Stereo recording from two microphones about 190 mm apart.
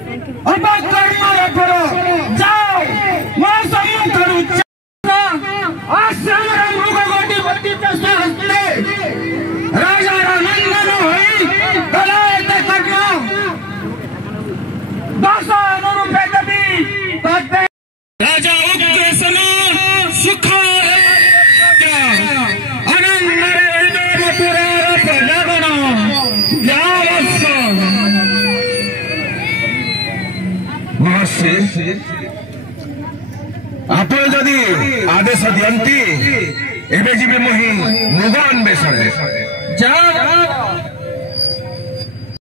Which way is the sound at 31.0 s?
35° right (ahead or behind).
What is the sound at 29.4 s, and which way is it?
Vehicle, 60° right (ahead or behind).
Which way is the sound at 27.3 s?
55° right (ahead or behind).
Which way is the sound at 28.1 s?
65° right (ahead or behind).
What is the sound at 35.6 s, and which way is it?
Speech, 35° right (ahead or behind).